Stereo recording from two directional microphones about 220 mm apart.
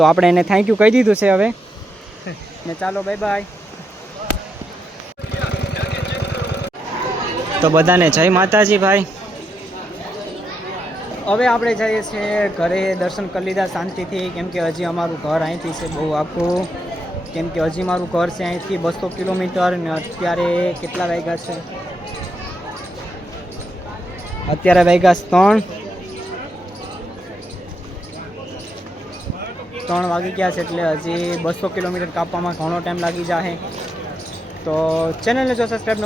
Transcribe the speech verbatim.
તો આપણે એને થેન્ક યુ કહી દીધું છે હવે ને ચાલો બાય બાય. તો બધાને જય માતાજી ભાઈ. હવે આપણે જઈએ છીએ ઘરે. દર્શન કરી લીધા શાંતિથી, કેમ કે હજી અમારું ઘર અહીંથી છે બહુ આખું, કેમ કે હજી મારું ઘર છે અહીંથી બસો કિલોમીટર ને અત્યારે કેટલા વાગ્યા છે? અત્યારે વાગ્યા ત્રણ ત્રણ વાગી ગયા છે, એટલે હજી બસો કિલોમીટર કાપવામાં ઘણો ટાઈમ લાગી જાય. તો ચેનલને જો સબસ્ક્રાઈબ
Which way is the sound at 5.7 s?
50° left (ahead or behind).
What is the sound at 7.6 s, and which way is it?
Speech, 10° right (ahead or behind).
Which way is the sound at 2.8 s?
5° left (ahead or behind).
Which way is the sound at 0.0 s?
Centre (ahead or behind).